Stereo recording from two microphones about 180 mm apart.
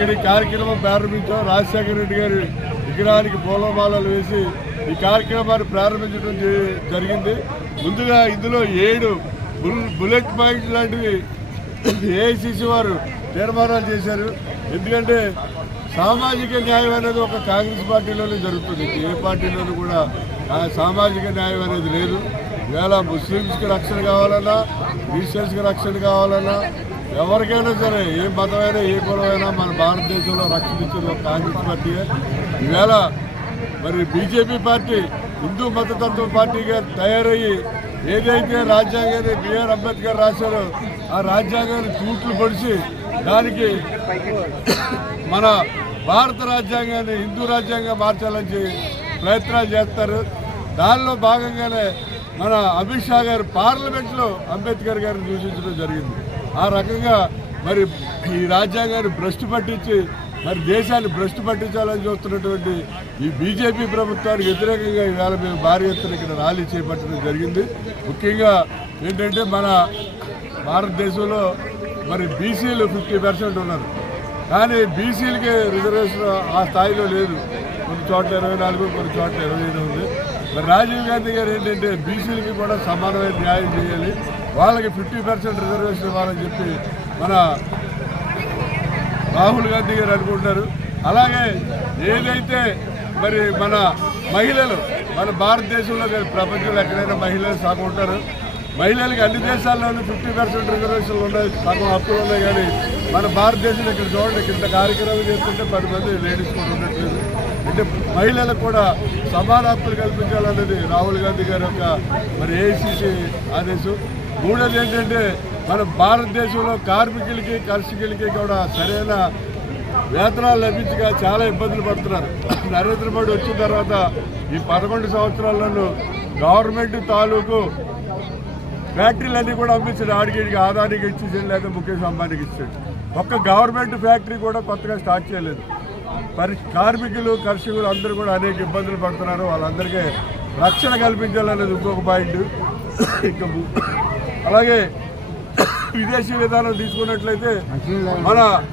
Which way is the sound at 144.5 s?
15° left (ahead or behind).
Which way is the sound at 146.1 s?
15° left (ahead or behind).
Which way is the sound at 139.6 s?
15° left (ahead or behind).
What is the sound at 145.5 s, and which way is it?
Cough, 15° left (ahead or behind).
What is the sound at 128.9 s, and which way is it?
Speech, 10° left (ahead or behind).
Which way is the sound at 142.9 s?
10° left (ahead or behind).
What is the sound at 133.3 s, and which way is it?
Speech, 10° left (ahead or behind).